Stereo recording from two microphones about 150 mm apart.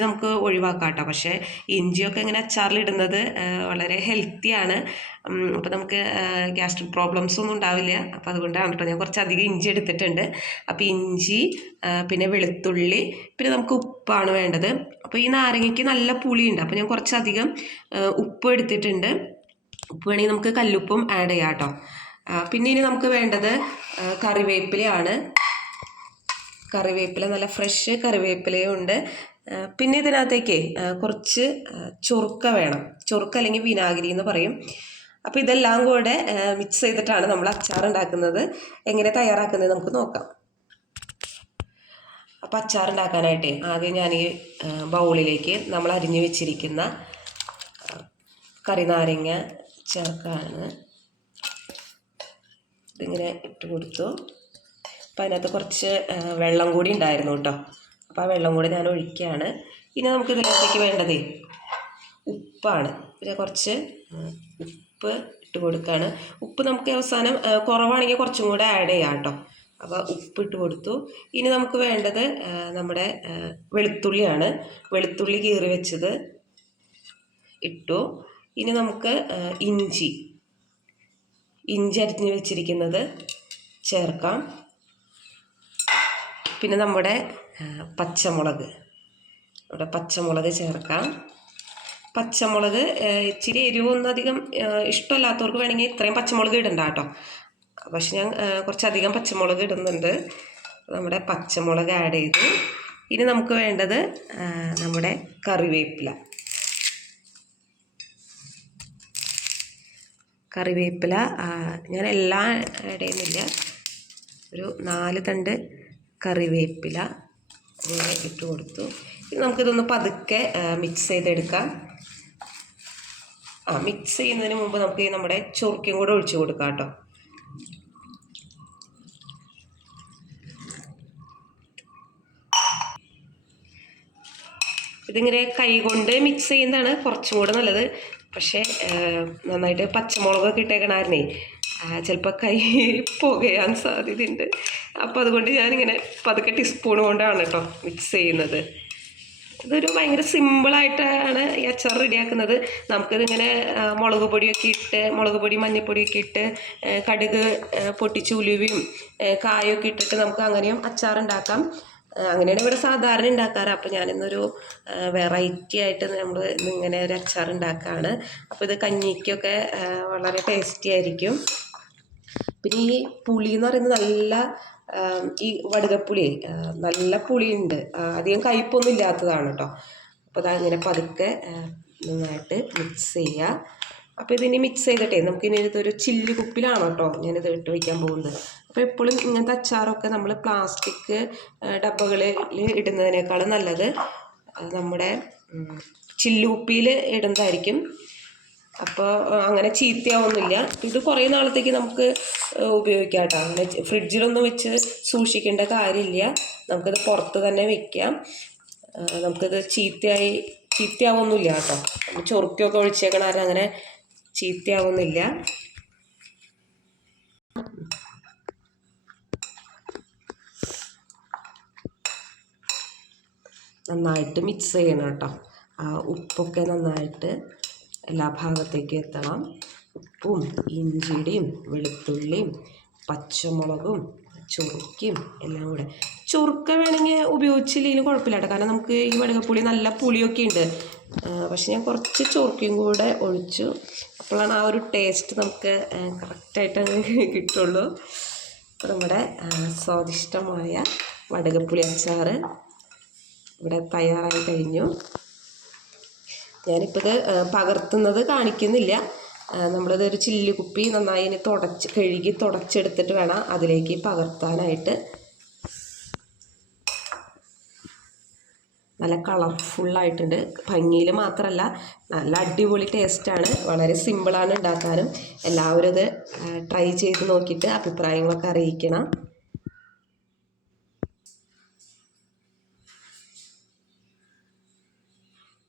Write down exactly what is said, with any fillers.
നമുക്ക് ഒഴിവാക്കാം കേട്ടോ. പക്ഷേ ഇഞ്ചിയൊക്കെ ഇങ്ങനെ അച്ചാറിലിടുന്നത് വളരെ ഹെൽത്തിയാണ്. അപ്പോൾ നമുക്ക് ഗ്യാസ്ട്രിക് പ്രോബ്ലംസ് ഒന്നും ഉണ്ടാവില്ല. അപ്പോൾ അതുകൊണ്ടാണ് കേട്ടോ ഞാൻ കുറച്ചധികം ഇഞ്ചി എടുത്തിട്ടുണ്ട്. അപ്പോൾ ഇഞ്ചി, പിന്നെ വെളുത്തുള്ളി, പിന്നെ നമുക്ക് ഉപ്പാണ് വേണ്ടത്. അപ്പോൾ ഈ നാരങ്ങയ്ക്ക് നല്ല പുളിയുണ്ട്. അപ്പോൾ ഞാൻ കുറച്ചധികം ഉപ്പ് എടുത്തിട്ടുണ്ട്. ഉപ്പ് വേണമെങ്കിൽ നമുക്ക് കല്ലുപ്പും ആഡ് ചെയ്യാം കേട്ടോ. പിന്നെ ഇനി നമുക്ക് വേണ്ടത് കറിവേപ്പിലയാണ്. കറിവേപ്പില നല്ല ഫ്രഷ് കറിവേപ്പിലയും ഉണ്ട്. പിന്നെ ഇതിനകത്തേക്ക് കുറച്ച് ചൊറുക്ക വേണം. ചൊറുക്ക അല്ലെങ്കിൽ വിനാഗിരി എന്ന് പറയും. അപ്പോൾ ഇതെല്ലാം കൂടെ മിക്സ് ചെയ്തിട്ടാണ് നമ്മൾ അച്ചാർ ഉണ്ടാക്കുന്നത്. എങ്ങനെ തയ്യാറാക്കുന്നത് നമുക്ക് നോക്കാം. അപ്പോൾ അച്ചാർ ഉണ്ടാക്കാനായിട്ട് ആദ്യം ഞാൻ ഈ ബൗളിലേക്ക് നമ്മൾ അരിഞ്ഞു വെച്ചിരിക്കുന്ന കറിനാരങ്ങ ചേർക്കാണ്. ഇതിങ്ങനെ ഇട്ട് കൊടുത്തു. അപ്പോൾ അതിനകത്ത് കുറച്ച് വെള്ളം കൂടി ഉണ്ടായിരുന്നു കേട്ടോ. അപ്പോൾ ആ വെള്ളം കൂടി ഞാൻ ഒഴിക്കുകയാണ്. ഇനി നമുക്ക് ഇതിനകത്തേക്ക് വേണ്ടതേ ഉപ്പാണ്. പിന്നെ കുറച്ച് ഉപ്പ് ഇട്ട് കൊടുക്കുകയാണ്. ഉപ്പ് നമുക്ക് അവസാനം കുറവാണെങ്കിൽ കുറച്ചും കൂടെ ആഡ് ചെയ്യാം കേട്ടോ. അപ്പോൾ ഉപ്പ് ഇട്ട് കൊടുത്തു. ഇനി നമുക്ക് വേണ്ടത് നമ്മുടെ വെളുത്തുള്ളിയാണ്. വെളുത്തുള്ളി കീറി വെച്ചത് ഇട്ടു. ഇനി നമുക്ക് ഇഞ്ചി ഇഞ്ചി അരിഞ്ഞ് വെച്ചിരിക്കുന്നത് ചേർക്കാം. പിന്നെ നമ്മുടെ പച്ചമുളക് ഇവിടെ പച്ചമുളക് ചേർക്കാം. പച്ചമുളക് ഇച്ചിരി എരിവൊന്നും അധികം ഇഷ്ടമല്ലാത്തവർക്ക് വേണമെങ്കിൽ ഇത്രയും പച്ചമുളക് ഇടണ്ട കേട്ടോ. പക്ഷെ ഞാൻ കുറച്ചധികം പച്ചമുളക് ഇടുന്നുണ്ട്. നമ്മുടെ പച്ചമുളക് ആഡ് ചെയ്തു. ഇനി നമുക്ക് വേണ്ടത് നമ്മുടെ കറിവേപ്പില. കറിവേപ്പില ഞാൻ എല്ലാം ആഡ് ചെയ്യുന്നില്ല. ഒരു നാല് തണ്ട് കറിവേപ്പില അങ്ങനെ ഇട്ട് കൊടുത്തു. ഇനി നമുക്കിതൊന്ന് പതുക്കെ മിക്സ് ചെയ്തെടുക്കാം. ആ മിക്സ് ചെയ്യുന്നതിന് മുമ്പ് നമുക്ക് നമ്മുടെ ചൊറുക്കയും കൂടെ ഒഴിച്ചു കൊടുക്കാം കേട്ടോ. ഇതിങ്ങനെ കൈ കൊണ്ട് മിക്സ് ചെയ്യുന്നതാണ് കുറച്ചും കൂടെ നല്ലത്. പക്ഷേ നന്നായിട്ട് പച്ചമുളകൊക്കെ ഇട്ടേക്കണായിരുന്നേ ചിലപ്പോൾ കൈ പുകയാൻ സാധ്യതയുണ്ട്. അപ്പോൾ അതുകൊണ്ട് ഞാനിങ്ങനെ പതുക്കെ ടീസ്പൂൺ കൊണ്ടാണ് കേട്ടോ മിക്സ് ചെയ്യുന്നത്. ഇതൊരു ഭയങ്കര സിമ്പിളായിട്ടാണ് ഈ അച്ചാർ റെഡിയാക്കുന്നത്. നമുക്കിതിങ്ങനെ മുളക് പൊടിയൊക്കെ ഇട്ട് മുളക് പൊടി മഞ്ഞൾപ്പൊടിയൊക്കെ ഇട്ട് കടുക് പൊട്ടിച്ച് ഉലുവയും കായൊക്കെ ഇട്ടിട്ട് നമുക്ക് അങ്ങനെയും അച്ചാർ ഉണ്ടാക്കാം. അങ്ങനെയാണ് ഇവിടെ സാധാരണ ഉണ്ടാക്കാറ്. അപ്പോൾ ഞാനിന്നൊരു വെറൈറ്റി ആയിട്ട് നമ്മൾ ഇന്നിങ്ങനെ ഒരു അച്ചാർ ഉണ്ടാക്കുകയാണ്. അപ്പോൾ ഇത് കഞ്ഞിക്കൊക്കെ വളരെ ടേസ്റ്റി ആയിരിക്കും. പിന്നെ ഈ പുളി എന്ന് പറയുന്നത് നല്ല ഈ വടുകപ്പുളി നല്ല പുളിയുണ്ട്. അധികം കയ്പൊന്നും ഇല്ലാത്തതാണ് കേട്ടോ. അപ്പോൾ അതങ്ങനെ പതുക്കെ നന്നായിട്ട് മിക്സ് ചെയ്യുക. അപ്പോൾ ഇതിനി മിക്സ് ചെയ്തിട്ടേ നമുക്കിനി ഇതൊരു ചില്ല് കുപ്പിലാണ് കേട്ടോ ഞാനിത് ഇട്ട് വയ്ക്കാൻ പോകുന്നത്. അപ്പോൾ എപ്പോഴും ഇങ്ങനത്തെ അച്ചാറൊക്കെ നമ്മൾ പ്ലാസ്റ്റിക് ഡബ്ബകളിൽ ഇടുന്നതിനേക്കാളും നല്ലത് നമ്മുടെ ചില്ലുകുപ്പിയിൽ ഇടുന്നതായിരിക്കും. അപ്പോൾ അങ്ങനെ ചീത്തയാവുന്നില്ല. ഇത് കുറേ നാളത്തേക്ക് നമുക്ക് ഉപയോഗിക്കാം കേട്ടോ. അങ്ങനെ ഫ്രിഡ്ജിലൊന്നും വെച്ച് സൂക്ഷിക്കേണ്ട കാര്യമില്ല. നമുക്കിത് പുറത്ത് തന്നെ വയ്ക്കാം. നമുക്കിത് ചീത്തയായി ചീത്തയാവുന്നില്ല കേട്ടോ. ചൊറുക്കൊക്കെ ഒഴിച്ചേക്കണ കാരണം അങ്ങനെ ചീത്തയാവുന്നില്ല. നന്നായിട്ട് മിക്സ് ചെയ്യണം കേട്ടോ. ഉപ്പൊക്കെ നന്നായിട്ട് എല്ലാ ഭാഗത്തേക്കും എത്തണം. ഉപ്പും ഇഞ്ചിയുടെയും വെളുത്തുള്ളിയും പച്ചമുളകും ചൊറുക്കയും എല്ലാം കൂടെ. ചൊറുക്ക വേണമെങ്കിൽ ഉപയോഗിച്ചില്ലെങ്കിലും കുഴപ്പമില്ല കേട്ടോ. കാരണം നമുക്ക് ഈ വടുകപ്പുളി നല്ല പുളിയൊക്കെ ഉണ്ട്. പക്ഷെ ഞാൻ കുറച്ച് ചൊറുക്കയും കൂടെ ഒഴിച്ചു. അപ്പോഴാണ് ആ ഒരു ടേസ്റ്റ് നമുക്ക് കറക്റ്റായിട്ട് കിട്ടുള്ളൂ. അപ്പോൾ നമ്മുടെ സ്വാദിഷ്ടമായ വടുകപ്പുളി അച്ചാർ ഇവിടെ തയ്യാറായി കഴിഞ്ഞു. ഞാനിപ്പോൾ ഇത് പകർത്തുന്നത് കാണിക്കുന്നില്ല. നമ്മളിത് ഒരു ചില്ല് കുപ്പി നന്നായി ഇനി തുടച്ച് കഴുകി തുടച്ചെടുത്തിട്ട് വേണം അതിലേക്ക് പകർത്താനായിട്ട്. നല്ല കളർഫുള്ളായിട്ടുണ്ട്. ഭംഗിയിൽ മാത്രമല്ല നല്ല അടിപൊളി ടേസ്റ്റാണ്. വളരെ സിമ്പിളാണ് ഉണ്ടാക്കാനും. എല്ലാവരും ഇത് ട്രൈ ചെയ്ത് നോക്കിയിട്ട് അഭിപ്രായങ്ങളൊക്കെ അറിയിക്കണം.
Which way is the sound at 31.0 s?
30° right (ahead or behind).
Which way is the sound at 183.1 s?
90° right.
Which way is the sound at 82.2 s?
45° right (ahead or behind).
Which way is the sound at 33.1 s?
50° right (ahead or behind).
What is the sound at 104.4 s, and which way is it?
Speech, 15° right (ahead or behind).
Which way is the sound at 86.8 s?
Centre (ahead or behind).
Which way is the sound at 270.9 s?
90° right.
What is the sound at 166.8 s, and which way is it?
Speech, 35° right (ahead or behind).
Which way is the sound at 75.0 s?
20° right (ahead or behind).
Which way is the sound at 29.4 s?
20° right (ahead or behind).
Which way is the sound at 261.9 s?
65° right (ahead or behind).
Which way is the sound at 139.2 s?
50° right (ahead or behind).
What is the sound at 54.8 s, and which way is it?
Speech, 35° right (ahead or behind).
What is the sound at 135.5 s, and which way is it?
Speech, 45° right (ahead or behind).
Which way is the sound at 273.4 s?
60° right (ahead or behind).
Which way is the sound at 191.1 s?
90° right.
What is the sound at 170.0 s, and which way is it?
Speech, 55° right (ahead or behind).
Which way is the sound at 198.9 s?
70° right (ahead or behind).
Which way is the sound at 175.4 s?
65° right (ahead or behind).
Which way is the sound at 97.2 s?
10° right (ahead or behind).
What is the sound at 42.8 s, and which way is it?
Speech, 50° right (ahead or behind).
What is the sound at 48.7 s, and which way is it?
Speech, 45° right (ahead or behind).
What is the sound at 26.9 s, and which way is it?
Speech, 20° right (ahead or behind).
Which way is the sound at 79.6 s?
45° right (ahead or behind).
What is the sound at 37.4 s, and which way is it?
Speech, 40° right (ahead or behind).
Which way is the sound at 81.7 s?
15° right (ahead or behind).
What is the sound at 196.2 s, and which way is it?
Speech, 65° right (ahead or behind).